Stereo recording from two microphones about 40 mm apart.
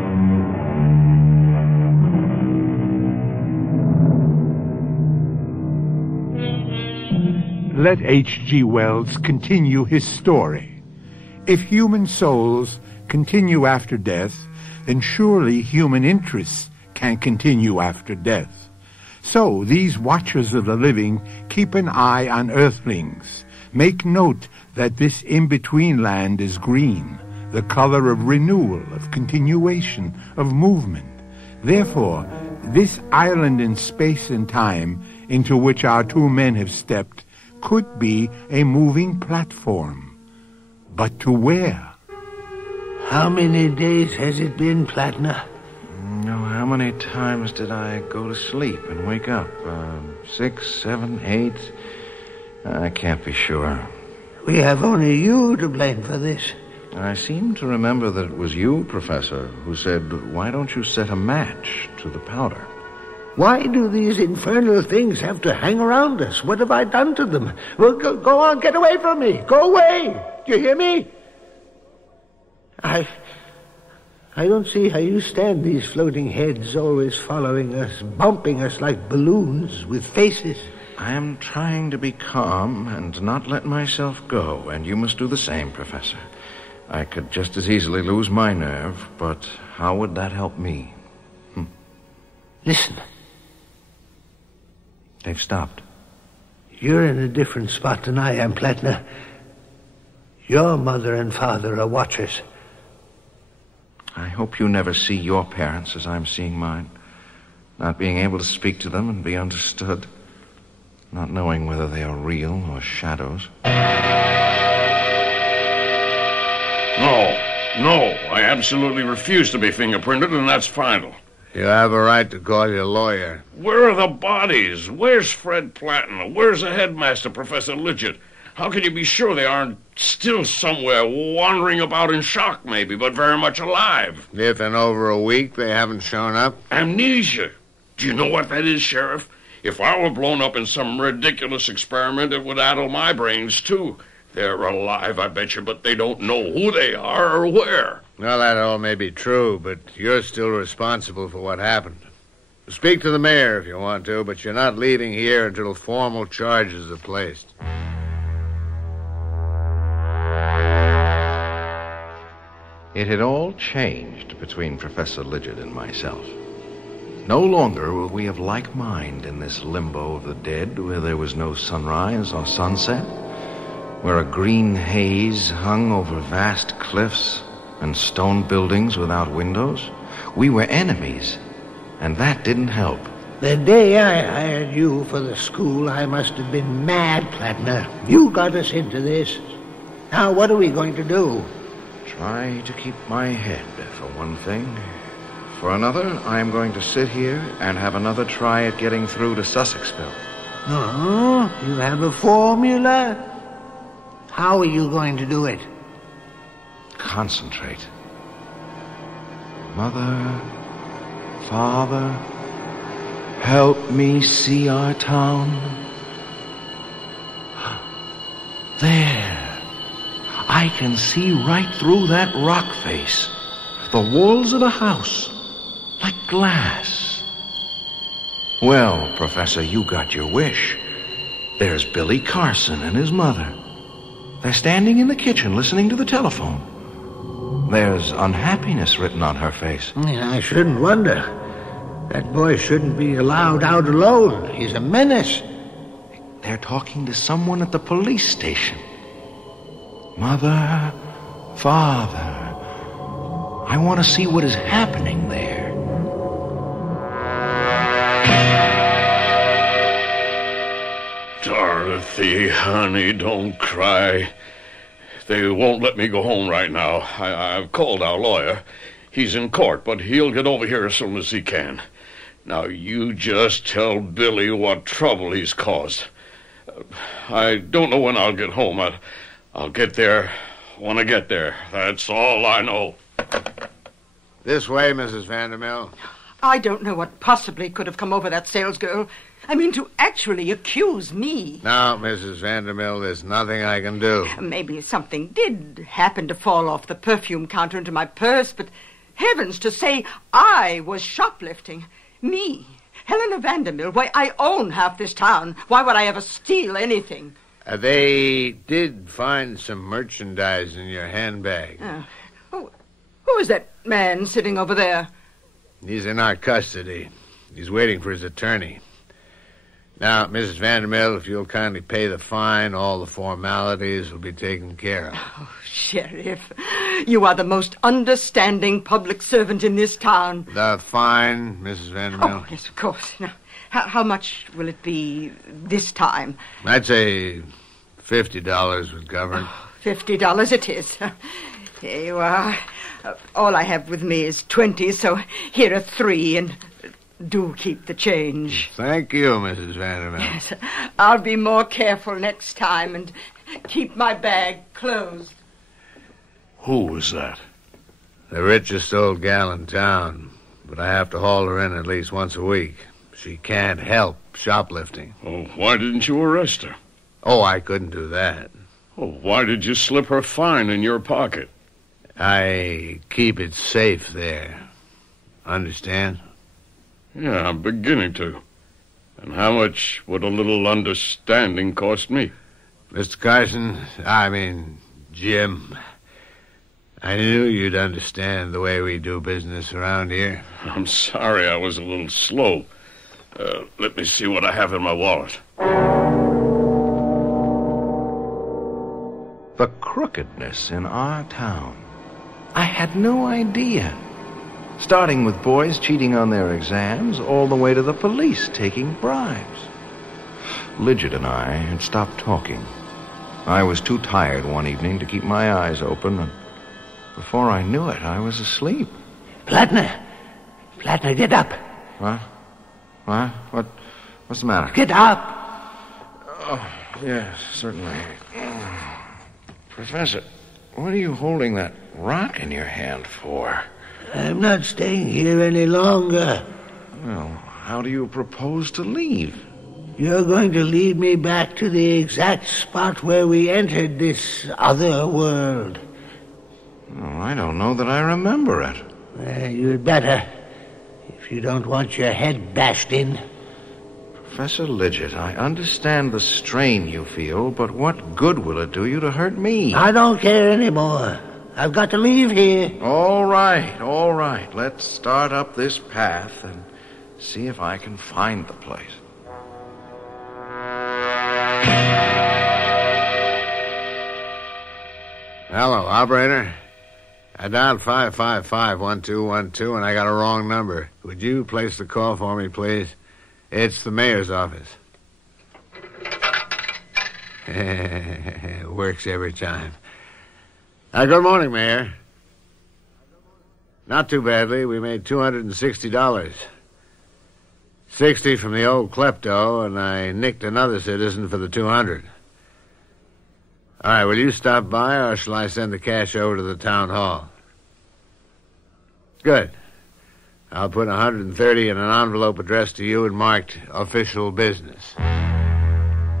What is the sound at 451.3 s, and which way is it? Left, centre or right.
Speech, left.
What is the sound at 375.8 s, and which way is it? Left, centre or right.
A man's voice, left.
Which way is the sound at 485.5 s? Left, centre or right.
Left.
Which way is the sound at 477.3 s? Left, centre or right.
Left.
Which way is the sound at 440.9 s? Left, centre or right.
Left.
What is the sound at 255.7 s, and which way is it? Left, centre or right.
Music, centre.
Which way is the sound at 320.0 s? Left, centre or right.
Left.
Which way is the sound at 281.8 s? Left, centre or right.
Left.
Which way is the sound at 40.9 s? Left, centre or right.
Left.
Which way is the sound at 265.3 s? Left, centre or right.
Left.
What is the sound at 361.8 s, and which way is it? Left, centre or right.
Speech, left.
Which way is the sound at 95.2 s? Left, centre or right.
Left.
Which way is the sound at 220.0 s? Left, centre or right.
Left.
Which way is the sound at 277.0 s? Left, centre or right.
Left.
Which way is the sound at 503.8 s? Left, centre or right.
Left.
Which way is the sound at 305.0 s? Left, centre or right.
Left.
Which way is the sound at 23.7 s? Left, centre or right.
Left.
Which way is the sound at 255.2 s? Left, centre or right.
Left.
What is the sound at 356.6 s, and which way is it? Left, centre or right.
Speech, left.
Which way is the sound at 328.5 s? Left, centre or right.
Left.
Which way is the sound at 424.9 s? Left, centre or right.
Left.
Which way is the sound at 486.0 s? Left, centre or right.
Left.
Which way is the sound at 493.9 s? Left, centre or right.
Left.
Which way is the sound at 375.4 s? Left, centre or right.
Left.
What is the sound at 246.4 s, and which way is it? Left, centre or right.
A man's voice, left.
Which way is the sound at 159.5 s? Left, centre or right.
Left.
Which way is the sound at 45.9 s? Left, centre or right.
Left.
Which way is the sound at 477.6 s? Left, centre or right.
Left.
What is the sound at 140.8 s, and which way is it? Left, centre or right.
Speech, left.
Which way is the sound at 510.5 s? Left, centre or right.
Left.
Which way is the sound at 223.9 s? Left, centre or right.
Left.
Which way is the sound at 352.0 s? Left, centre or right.
Left.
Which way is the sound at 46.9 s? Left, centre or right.
Left.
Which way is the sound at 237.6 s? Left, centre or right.
Left.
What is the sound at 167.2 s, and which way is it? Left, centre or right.
Speech, left.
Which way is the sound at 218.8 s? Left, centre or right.
Left.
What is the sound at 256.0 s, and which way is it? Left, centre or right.
Music, left.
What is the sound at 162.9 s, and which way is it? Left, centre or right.
Speech, left.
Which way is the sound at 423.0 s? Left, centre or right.
Left.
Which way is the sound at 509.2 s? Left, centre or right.
Left.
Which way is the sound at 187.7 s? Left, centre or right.
Left.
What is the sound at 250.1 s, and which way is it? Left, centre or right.
A man's voice, left.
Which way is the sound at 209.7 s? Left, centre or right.
Left.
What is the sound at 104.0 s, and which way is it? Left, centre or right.
A man's voice, left.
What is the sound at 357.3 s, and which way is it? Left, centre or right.
Speech, left.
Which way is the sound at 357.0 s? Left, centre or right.
Left.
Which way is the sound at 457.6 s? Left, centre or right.
Left.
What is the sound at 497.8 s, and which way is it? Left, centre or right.
A man's voice, left.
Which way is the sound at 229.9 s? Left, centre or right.
Left.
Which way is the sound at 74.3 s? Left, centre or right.
Left.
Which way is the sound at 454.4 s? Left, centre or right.
Left.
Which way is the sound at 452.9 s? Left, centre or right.
Left.